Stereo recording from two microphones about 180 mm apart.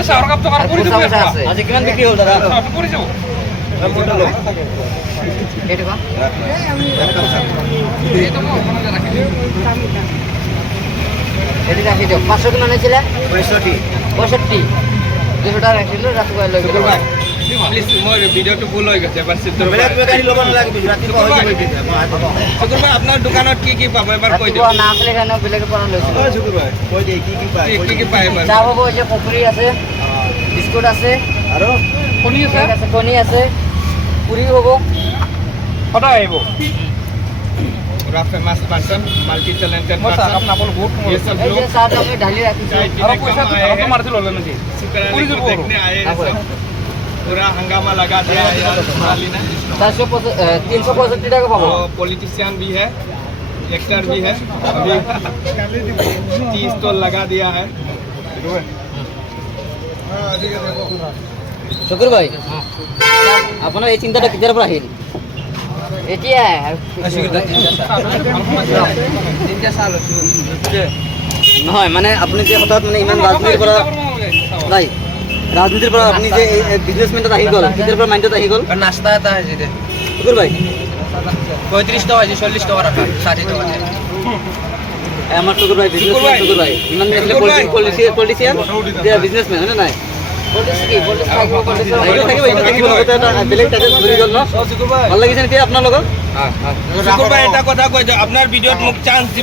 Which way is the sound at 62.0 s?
35° left (ahead or behind).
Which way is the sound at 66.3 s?
5° right (ahead or behind).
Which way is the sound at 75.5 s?
10° left (ahead or behind).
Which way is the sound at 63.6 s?
35° left (ahead or behind).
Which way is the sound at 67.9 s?
20° left (ahead or behind).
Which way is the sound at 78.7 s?
30° right (ahead or behind).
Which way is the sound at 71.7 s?
5° left (ahead or behind).